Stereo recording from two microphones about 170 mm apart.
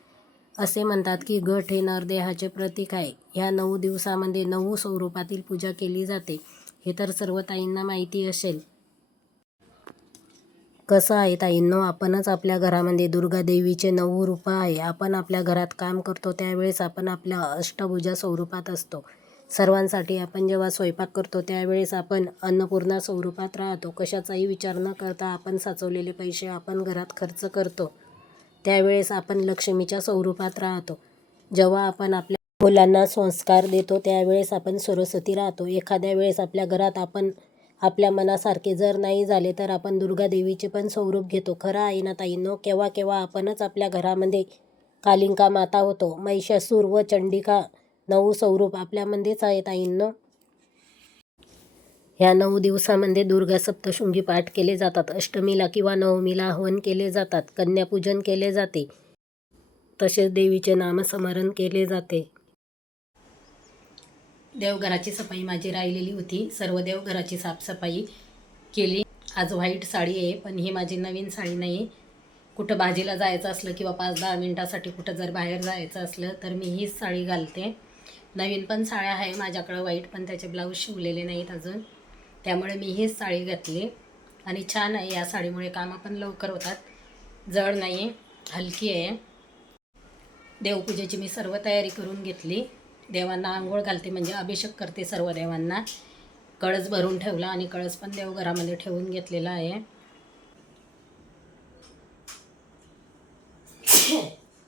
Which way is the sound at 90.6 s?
5° right (ahead or behind).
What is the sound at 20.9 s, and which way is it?
Speech, 20° left (ahead or behind).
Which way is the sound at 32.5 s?
Centre (ahead or behind).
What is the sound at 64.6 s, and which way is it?
A woman's voice, 5° right (ahead or behind).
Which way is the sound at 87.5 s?
5° right (ahead or behind).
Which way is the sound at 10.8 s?
20° left (ahead or behind).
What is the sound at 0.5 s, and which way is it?
Speech, 20° left (ahead or behind).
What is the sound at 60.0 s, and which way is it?
Speech, 10° left (ahead or behind).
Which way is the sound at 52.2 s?
10° left (ahead or behind).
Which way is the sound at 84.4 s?
5° right (ahead or behind).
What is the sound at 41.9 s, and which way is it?
Speech, centre (ahead or behind).